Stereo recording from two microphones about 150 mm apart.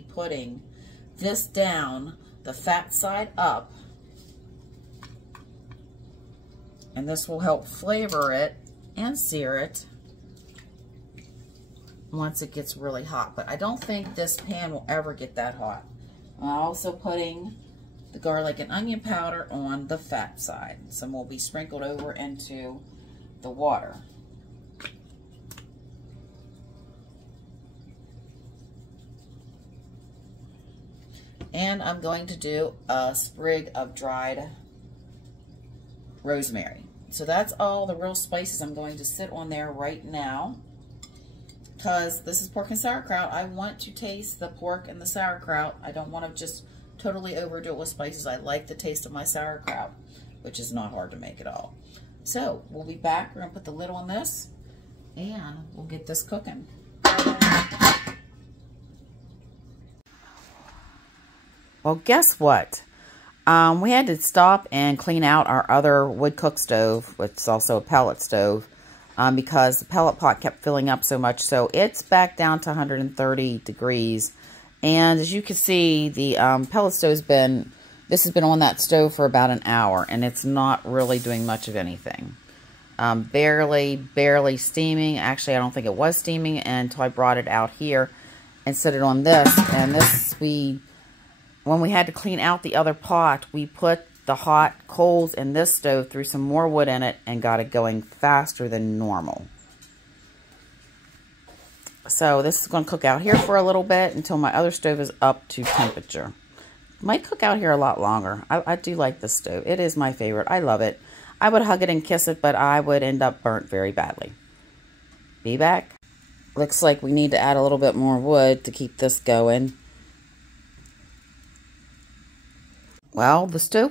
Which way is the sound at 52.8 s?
30° left (ahead or behind).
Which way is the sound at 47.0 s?
40° left (ahead or behind).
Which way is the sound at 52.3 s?
40° left (ahead or behind).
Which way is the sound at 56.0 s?
25° left (ahead or behind).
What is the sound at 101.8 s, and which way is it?
Speech, 15° left (ahead or behind).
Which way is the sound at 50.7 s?
35° left (ahead or behind).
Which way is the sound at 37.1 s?
35° left (ahead or behind).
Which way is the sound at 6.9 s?
30° left (ahead or behind).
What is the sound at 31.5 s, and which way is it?
Speech, 35° left (ahead or behind).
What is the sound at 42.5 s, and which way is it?
A woman's voice, 35° left (ahead or behind).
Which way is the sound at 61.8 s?
15° left (ahead or behind).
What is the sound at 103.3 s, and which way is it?
Speech, 20° left (ahead or behind).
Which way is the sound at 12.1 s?
25° left (ahead or behind).